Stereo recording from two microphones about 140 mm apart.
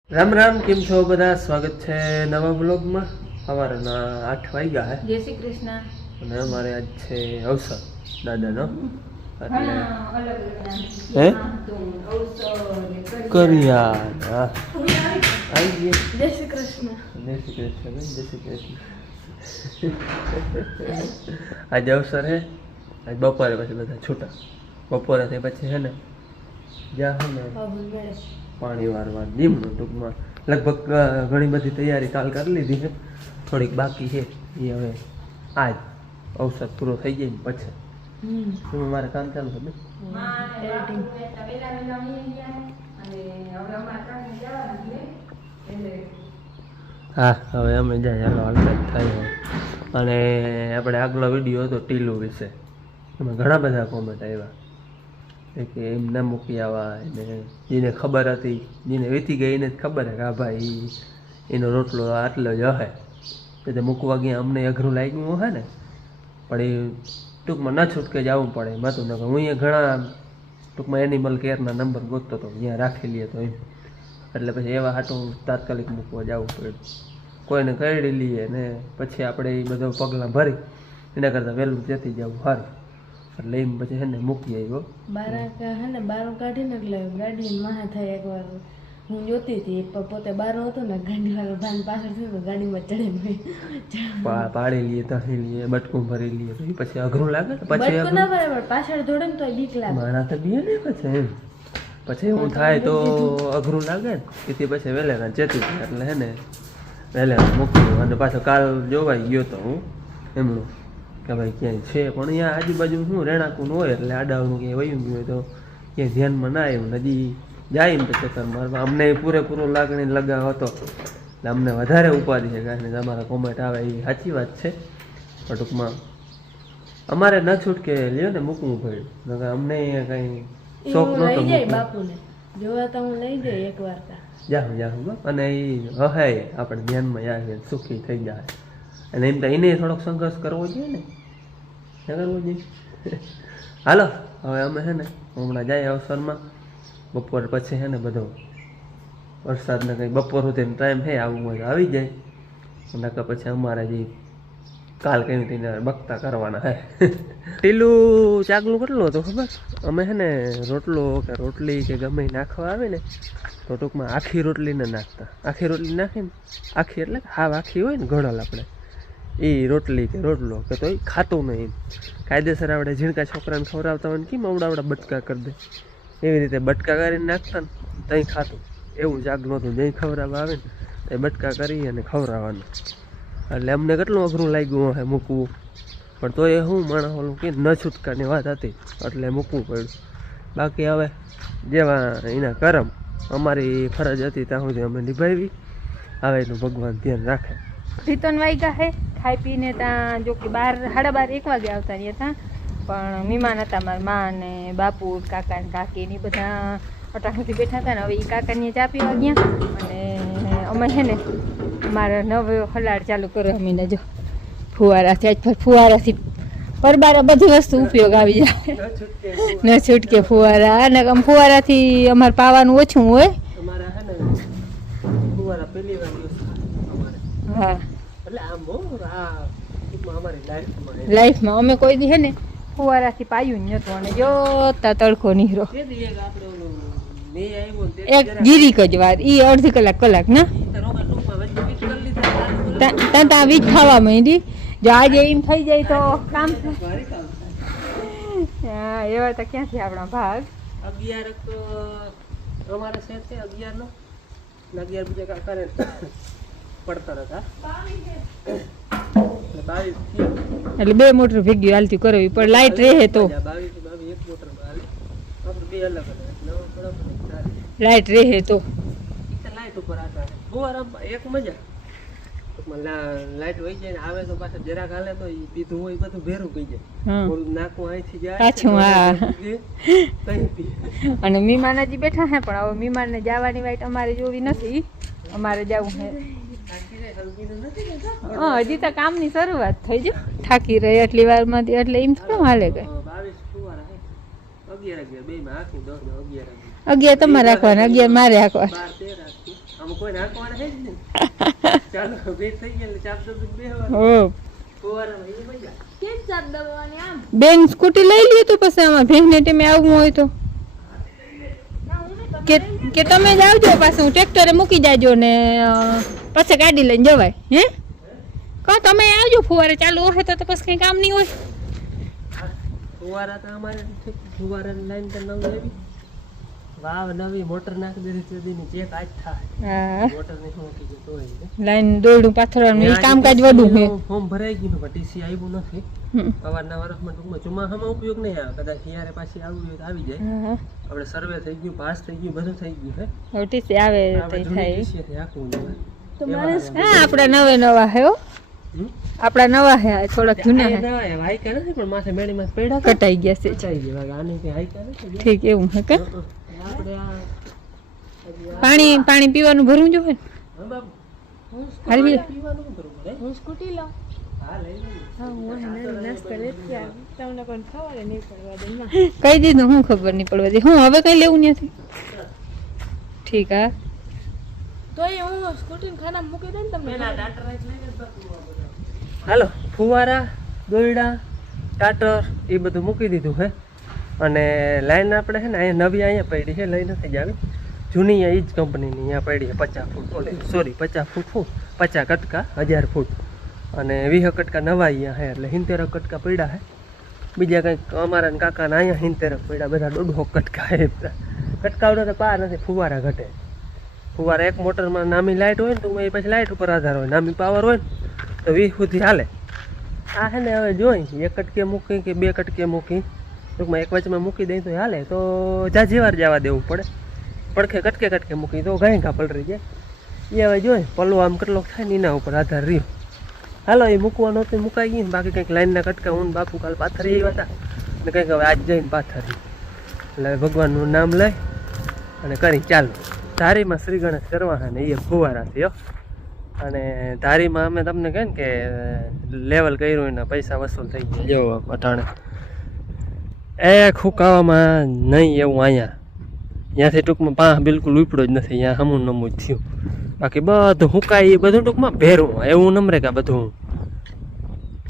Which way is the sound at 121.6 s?
5° right (ahead or behind).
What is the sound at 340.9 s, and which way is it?
Speech, 15° left (ahead or behind).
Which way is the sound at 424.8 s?
10° left (ahead or behind).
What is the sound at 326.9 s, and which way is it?
Speech, 30° left (ahead or behind).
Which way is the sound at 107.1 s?
10° left (ahead or behind).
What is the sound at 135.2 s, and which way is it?
Speech, 10° left (ahead or behind).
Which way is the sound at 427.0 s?
15° left (ahead or behind).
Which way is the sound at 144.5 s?
10° left (ahead or behind).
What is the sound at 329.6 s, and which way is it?
Speech, 65° right (ahead or behind).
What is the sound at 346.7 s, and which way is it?
A woman's voice, 70° right (ahead or behind).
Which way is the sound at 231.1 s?
30° right (ahead or behind).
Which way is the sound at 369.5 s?
65° right (ahead or behind).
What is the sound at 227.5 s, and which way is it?
Speech, 25° right (ahead or behind).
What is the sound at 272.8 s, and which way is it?
Speech, 5° right (ahead or behind).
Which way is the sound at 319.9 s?
90° right.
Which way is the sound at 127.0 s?
5° left (ahead or behind).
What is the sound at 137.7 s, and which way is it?
Speech, 20° left (ahead or behind).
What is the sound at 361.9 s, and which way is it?
A woman's voice, 70° right (ahead or behind).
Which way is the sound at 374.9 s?
30° right (ahead or behind).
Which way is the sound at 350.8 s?
90° left.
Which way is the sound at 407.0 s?
5° left (ahead or behind).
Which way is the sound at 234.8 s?
Centre (ahead or behind).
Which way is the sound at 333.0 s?
35° right (ahead or behind).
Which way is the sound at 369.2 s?
35° right (ahead or behind).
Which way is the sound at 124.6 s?
15° left (ahead or behind).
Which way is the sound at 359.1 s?
70° right (ahead or behind).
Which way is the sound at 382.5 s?
10° left (ahead or behind).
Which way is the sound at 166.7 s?
Centre (ahead or behind).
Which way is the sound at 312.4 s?
40° right (ahead or behind).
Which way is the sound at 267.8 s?
50° right (ahead or behind).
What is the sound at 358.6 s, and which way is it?
Speech, 50° right (ahead or behind).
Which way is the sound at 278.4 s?
60° right (ahead or behind).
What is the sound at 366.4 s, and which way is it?
Speech, 30° left (ahead or behind).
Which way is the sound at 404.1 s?
5° left (ahead or behind).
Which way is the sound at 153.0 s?
Centre (ahead or behind).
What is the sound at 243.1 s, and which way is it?
A woman's voice, 35° right (ahead or behind).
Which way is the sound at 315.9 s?
55° right (ahead or behind).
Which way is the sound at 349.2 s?
15° right (ahead or behind).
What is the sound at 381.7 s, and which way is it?
Speech, 5° right (ahead or behind).